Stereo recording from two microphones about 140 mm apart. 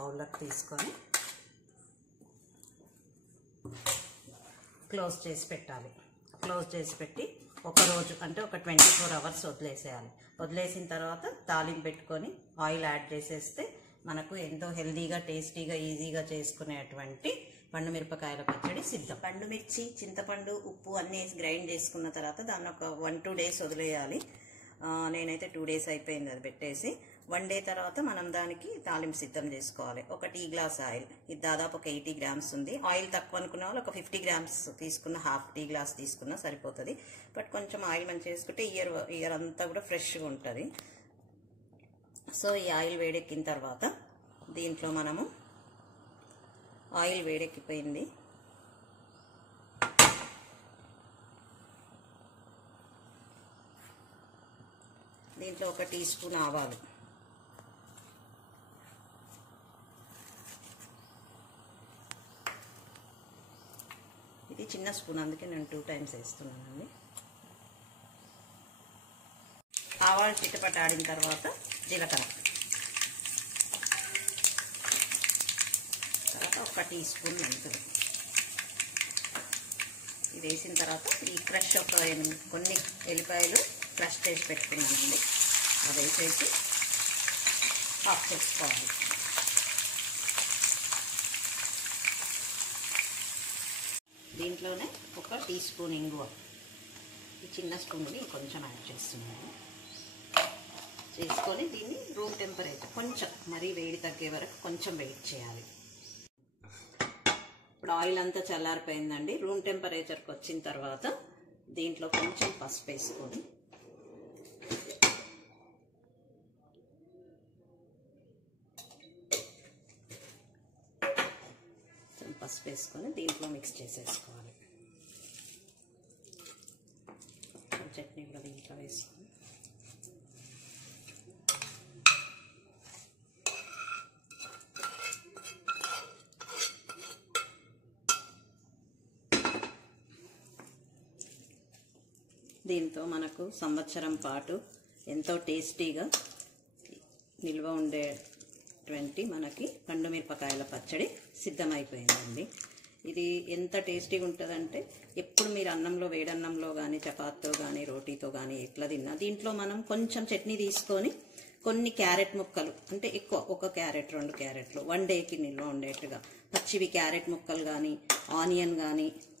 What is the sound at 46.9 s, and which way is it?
Speech, 60° left (ahead or behind).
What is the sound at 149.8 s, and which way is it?
Speech, 45° left (ahead or behind).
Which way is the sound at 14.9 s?
5° left (ahead or behind).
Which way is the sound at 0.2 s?
25° right (ahead or behind).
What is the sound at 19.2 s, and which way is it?
A woman's voice, 80° left.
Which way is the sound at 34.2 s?
55° left (ahead or behind).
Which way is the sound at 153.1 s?
50° left (ahead or behind).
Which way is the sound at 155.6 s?
40° left (ahead or behind).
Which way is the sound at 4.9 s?
15° left (ahead or behind).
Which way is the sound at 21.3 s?
90° left.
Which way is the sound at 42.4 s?
65° left (ahead or behind).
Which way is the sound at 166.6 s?
45° left (ahead or behind).